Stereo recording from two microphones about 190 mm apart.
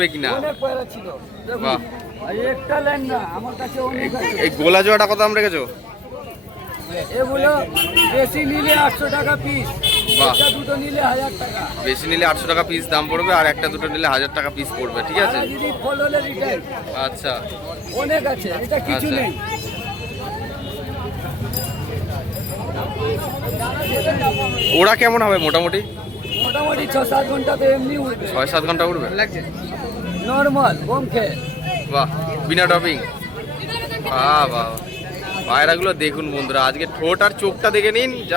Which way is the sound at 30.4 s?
20° right (ahead or behind).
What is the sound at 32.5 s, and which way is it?
A man's voice, centre (ahead or behind).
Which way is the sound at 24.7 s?
5° right (ahead or behind).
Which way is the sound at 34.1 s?
5° right (ahead or behind).